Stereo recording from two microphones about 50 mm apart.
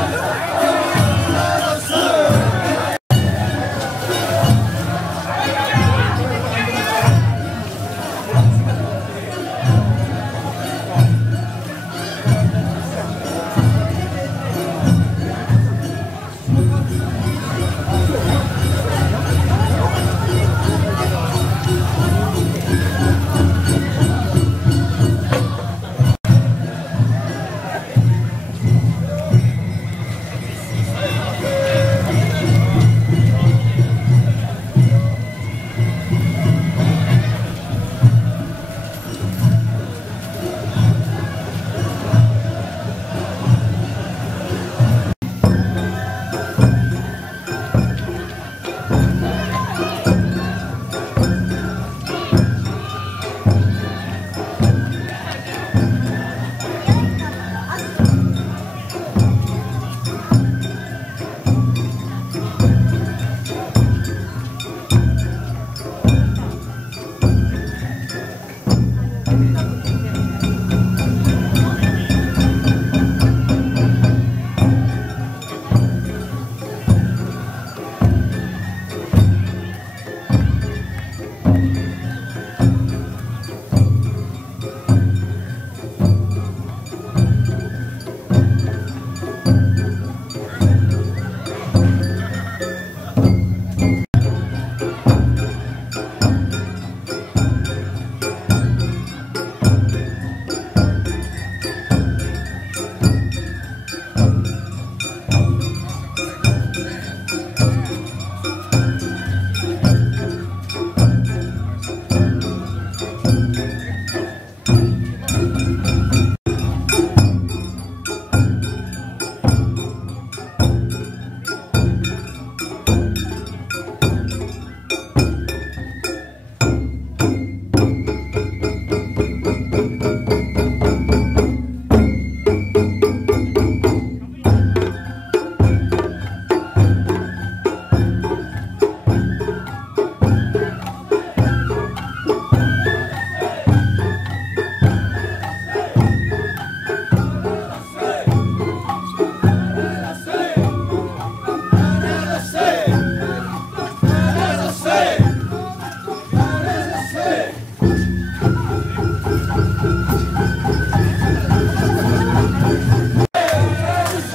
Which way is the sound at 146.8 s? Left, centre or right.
Right.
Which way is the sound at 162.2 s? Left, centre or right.
Right.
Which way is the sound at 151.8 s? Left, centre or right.
Left.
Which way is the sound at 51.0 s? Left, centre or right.
Centre.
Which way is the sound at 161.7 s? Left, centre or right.
Centre.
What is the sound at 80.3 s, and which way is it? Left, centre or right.
Music, centre.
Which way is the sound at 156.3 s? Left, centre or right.
Centre.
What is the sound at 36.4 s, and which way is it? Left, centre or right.
Music, centre.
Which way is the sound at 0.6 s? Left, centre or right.
Centre.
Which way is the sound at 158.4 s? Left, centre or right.
Right.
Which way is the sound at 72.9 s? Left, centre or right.
Centre.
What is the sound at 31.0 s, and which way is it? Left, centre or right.
Music, centre.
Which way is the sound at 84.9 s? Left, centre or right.
Centre.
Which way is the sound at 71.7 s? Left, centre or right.
Centre.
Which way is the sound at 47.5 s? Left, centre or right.
Centre.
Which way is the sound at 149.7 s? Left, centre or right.
Left.